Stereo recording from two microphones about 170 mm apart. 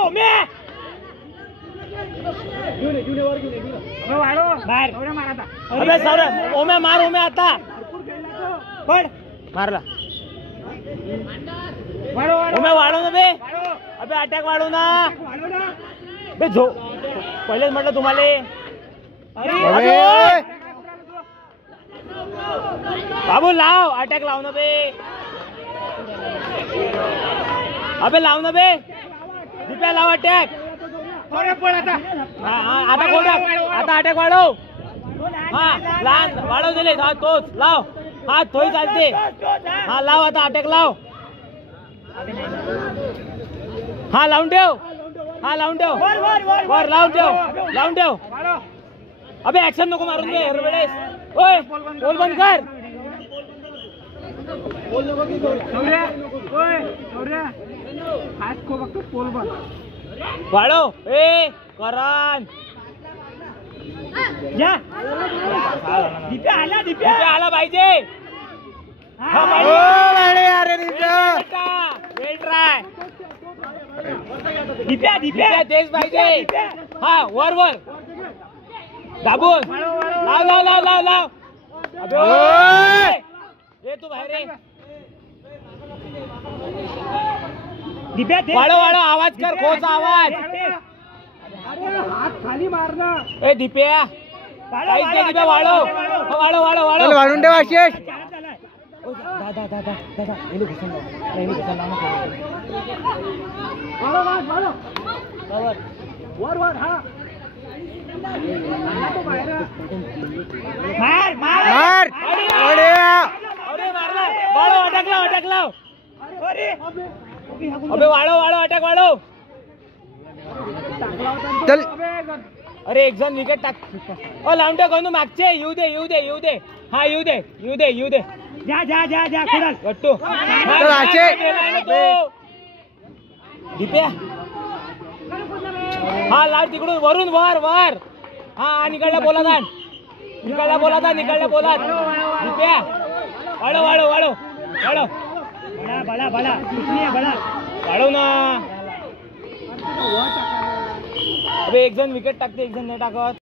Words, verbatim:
મેં જુને જુને વાર જુને જુને હવે વાળો બહાર હવે મારા હતા હવે સર ઓમે માર ઓમે હતા પડ મારલા વાળો ઓમે વાળો ને બે अबे अटैक वालो ना बे जो पहले म्हटलं तुम्हाला अरे बाबू लाव अटैक लाव ना बे अबे लाव ना बे दिप्या लाव अटैक अरे पण आता हां आता कोण आता अटॅक वाढव हां लहान वाढव दिले हा तोच लाव हा थोडी चालते हा लाव आता अटॅक लाव हा लावून ठेव हा लावून ठेव वर लावून ठेव लावून ठेव अबे ऍक्शन नको मारून दे हर वेळेस ओय बोल बंद कर बोल नको की नवऱ्या ओय नवऱ्या हात को फक्त पोल बंद वाढव ए करण या दिप्या आला दिप्या आला पाहिजे हा पाहिजे अरे दिप्या वेल ट्राय दिप्या दिप्या तेच पाहिजे हा वर वर दाबून लाव लाव लाव लाव लाव अबे ए तू बाहेर रे दिप्या वाळो वाळो आवाज कर खोचा आवाज अरे हात खाली मारना ए दिप्या काहीच नाही दिप्या वाळो वाळो वाळो वाळो चल वाळून ठेव आशिष दादा दादा दादा इले घुसून लाव इले घुसून लाव वाळो वाळो वाळो वर वर वर हा मार मार मार अरे अरे मारला वाळो अटॅक लाव अटॅक लाव अरे अबे वाळो वाळो अटॅक वाळो चल अरे एक जण विकेट टाक ओ लावून गणू मागचे येऊ दे येऊ दे येऊ दे हा येऊ दे येऊ दे येऊ दे जा जा जा जा खुडाल गट्टू चल आशे दिप्या हा लाव तिकडून वरून वर वर हा निकळला बोला दान निकळला बोला दान निकळला बोला दिप्या वाळो वाळो वाळो वाळो बडा बडा बडा कितनी है बडा वाळो ना अबे एक जण विकेट टाकते एक जण नाही टाकत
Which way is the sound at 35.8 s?
55° left (ahead or behind).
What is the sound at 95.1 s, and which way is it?
Speech, 30° left (ahead or behind).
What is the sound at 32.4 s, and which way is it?
A man's voice, 30° left (ahead or behind).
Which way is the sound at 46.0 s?
55° left (ahead or behind).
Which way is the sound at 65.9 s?
40° left (ahead or behind).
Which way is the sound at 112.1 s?
45° left (ahead or behind).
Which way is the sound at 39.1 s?
55° left (ahead or behind).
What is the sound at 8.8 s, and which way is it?
Speech, 45° left (ahead or behind).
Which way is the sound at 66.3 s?
55° left (ahead or behind).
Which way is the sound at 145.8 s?
50° left (ahead or behind).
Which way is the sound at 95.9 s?
50° left (ahead or behind).